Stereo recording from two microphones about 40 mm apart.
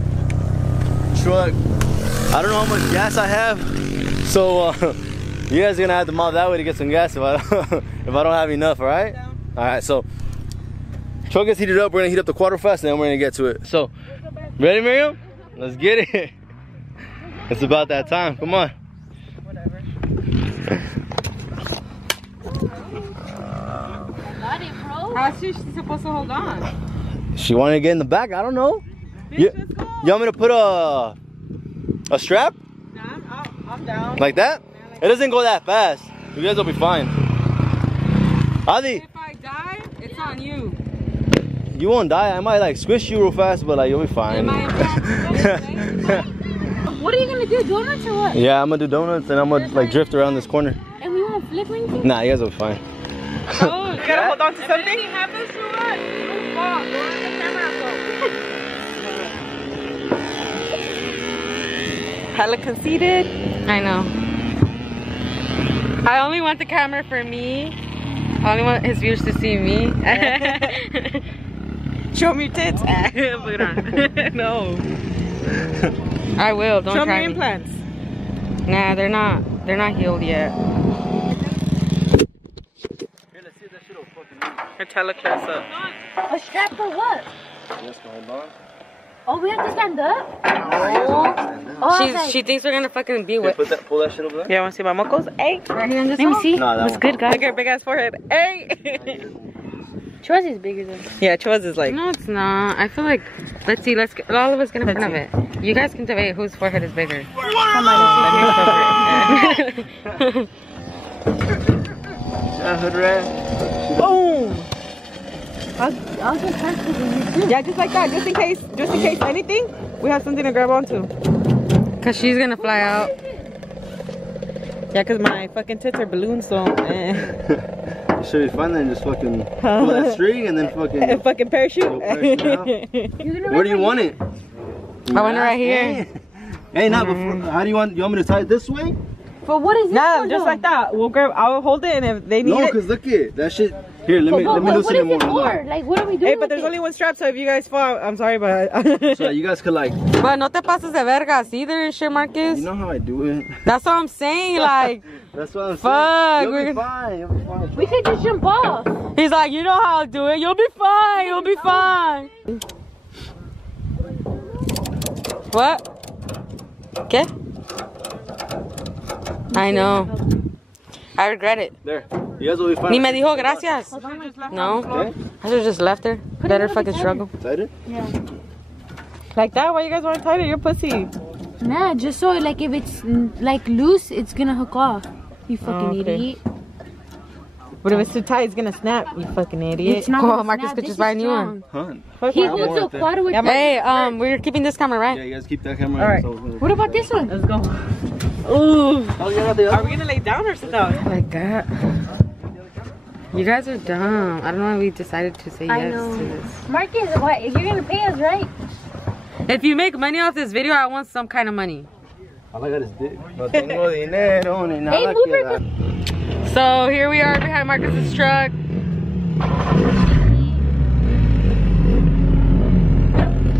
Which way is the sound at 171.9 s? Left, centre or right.
Left.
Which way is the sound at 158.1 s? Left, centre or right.
Right.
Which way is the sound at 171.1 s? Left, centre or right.
Centre.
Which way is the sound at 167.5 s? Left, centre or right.
Left.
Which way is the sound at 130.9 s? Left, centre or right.
Left.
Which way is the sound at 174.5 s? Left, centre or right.
Centre.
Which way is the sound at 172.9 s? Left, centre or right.
Centre.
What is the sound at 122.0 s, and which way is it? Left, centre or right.
Speech, centre.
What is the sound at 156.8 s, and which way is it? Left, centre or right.
Speech, centre.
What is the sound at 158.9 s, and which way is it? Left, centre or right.
Speech, centre.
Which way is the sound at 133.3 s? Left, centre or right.
Centre.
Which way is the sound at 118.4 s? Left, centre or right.
Left.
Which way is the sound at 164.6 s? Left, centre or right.
Centre.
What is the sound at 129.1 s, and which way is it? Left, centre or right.
Speech, right.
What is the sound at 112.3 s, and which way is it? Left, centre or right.
Speech, left.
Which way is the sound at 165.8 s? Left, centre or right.
Left.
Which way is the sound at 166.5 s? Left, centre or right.
Left.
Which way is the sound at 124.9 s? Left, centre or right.
Left.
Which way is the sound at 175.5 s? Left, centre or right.
Right.